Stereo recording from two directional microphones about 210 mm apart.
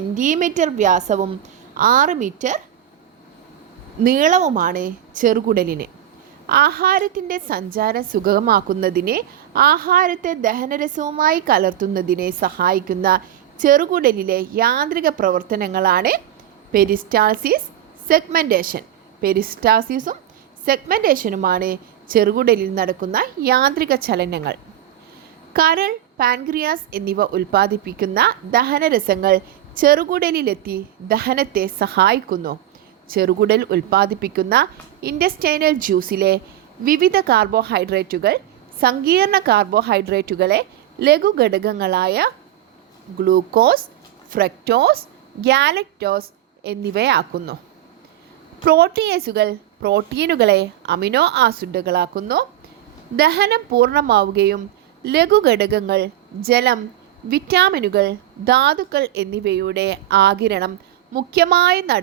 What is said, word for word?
Centimetre വ്യാസവും ആറ് metre നീളവുമാണ് ചെറുകുടലിന്. ആഹാരത്തിൻ്റെ സഞ്ചാരം സുഗമമാക്കുന്നതിന് ആഹാരത്തെ ദഹനരസവുമായി കലർത്തുന്നതിനെ സഹായിക്കുന്ന ചെറുകുടലിലെ യാന്ത്രിക പ്രവർത്തനങ്ങളാണ് പെരിസ്റ്റാൾസിസ്, സെഗ്മെൻറ്റേഷൻ. പെരിസ്റ്റാൾസിസും സെഗ്മെൻറ്റേഷനുമാണ് ചെറുകുടലിൽ നടക്കുന്ന യാന്ത്രിക ചലനങ്ങൾ. കരൾ, പാൻക്രിയാസ് എന്നിവ ഉൽപ്പാദിപ്പിക്കുന്ന ദഹനരസങ്ങൾ ചെറുകുടലിലെത്തി ദഹനത്തെ സഹായിക്കുന്നു. ചെറുകുടൽ ഉൽപ്പാദിപ്പിക്കുന്ന ഇൻറ്റസ്റ്റൈനൽ ജ്യൂസിലെ വിവിധ കാർബോഹൈഡ്രേറ്റുകൾ സങ്കീർണ കാർബോഹൈഡ്രേറ്റുകളെ ലഘുഘടകങ്ങളായ ഗ്ലൂക്കോസ്, ഫ്രക്ടോസ്, ഗാലക്ടോസ് എന്നിവയാക്കുന്നു. പ്രോട്ടീയേസുകൾ പ്രോട്ടീനുകളെ അമിനോ ആസിഡുകളാക്കുന്നു. ദഹനം പൂർണ്ണമാവുകയും ലഘുഘടകങ്ങൾ ജലം, വിറ്റാമിനുകൾ, ധാതുക്കൾ എന്നിവയുടെ ആഗിരണം മുഖ്യമായി നട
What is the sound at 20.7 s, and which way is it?
A woman's voice, 45° right (ahead or behind).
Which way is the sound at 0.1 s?
35° right (ahead or behind).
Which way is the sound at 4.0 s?
40° right (ahead or behind).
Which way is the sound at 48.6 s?
45° right (ahead or behind).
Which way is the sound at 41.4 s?
50° right (ahead or behind).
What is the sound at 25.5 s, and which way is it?
A woman's voice, 45° right (ahead or behind).